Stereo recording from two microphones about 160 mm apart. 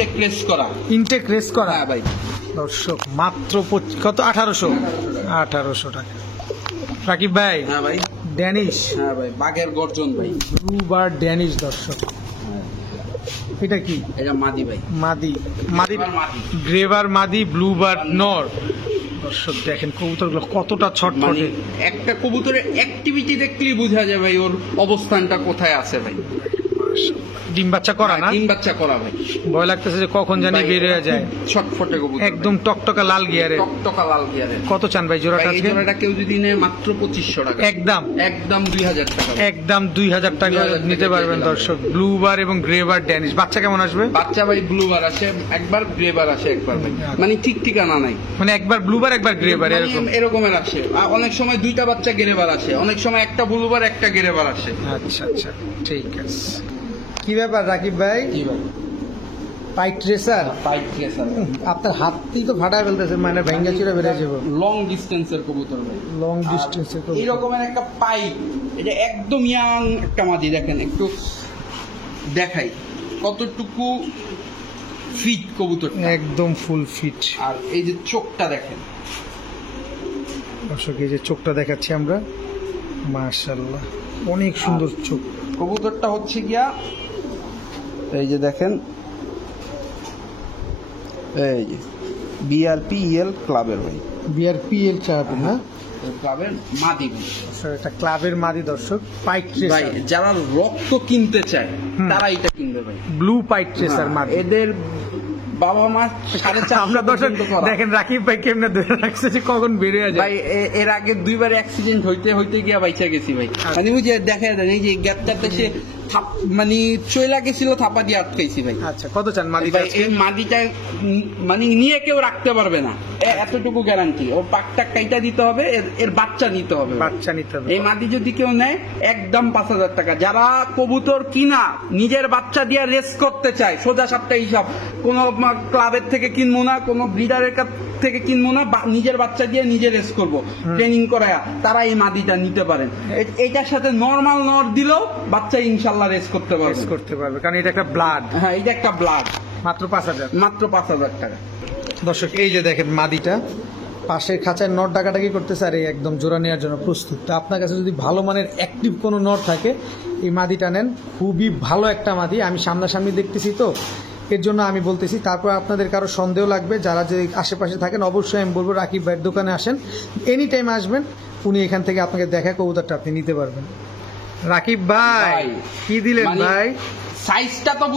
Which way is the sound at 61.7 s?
35° left (ahead or behind).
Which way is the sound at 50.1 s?
40° left (ahead or behind).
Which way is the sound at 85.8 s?
10° left (ahead or behind).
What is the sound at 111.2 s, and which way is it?
A man's voice, 15° left (ahead or behind).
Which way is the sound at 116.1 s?
90° left.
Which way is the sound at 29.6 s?
10° right (ahead or behind).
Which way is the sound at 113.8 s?
70° left (ahead or behind).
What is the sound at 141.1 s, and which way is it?
Speech, 35° left (ahead or behind).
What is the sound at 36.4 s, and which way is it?
A man's voice, 45° left (ahead or behind).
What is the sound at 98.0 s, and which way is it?
A man's voice, 15° left (ahead or behind).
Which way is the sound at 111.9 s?
35° left (ahead or behind).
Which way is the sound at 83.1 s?
25° left (ahead or behind).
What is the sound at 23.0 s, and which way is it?
A man's voice, 50° left (ahead or behind).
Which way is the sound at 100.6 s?
90° left.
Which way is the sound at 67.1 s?
25° right (ahead or behind).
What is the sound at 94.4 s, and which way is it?
Speech, 30° left (ahead or behind).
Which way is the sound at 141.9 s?
45° left (ahead or behind).